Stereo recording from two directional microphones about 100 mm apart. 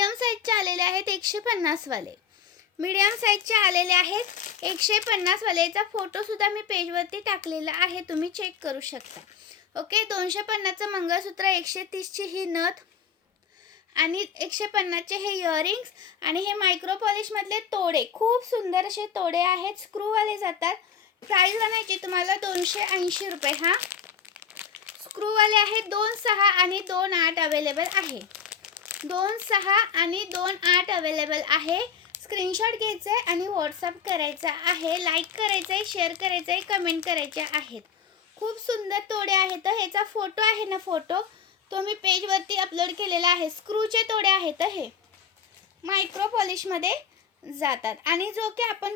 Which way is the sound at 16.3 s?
45° right (ahead or behind).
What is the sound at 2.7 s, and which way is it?
A woman's voice, 35° right (ahead or behind).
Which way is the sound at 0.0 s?
45° right (ahead or behind).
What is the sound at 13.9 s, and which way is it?
A woman's voice, 45° right (ahead or behind).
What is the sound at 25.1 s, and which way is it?
A child's voice, 55° right (ahead or behind).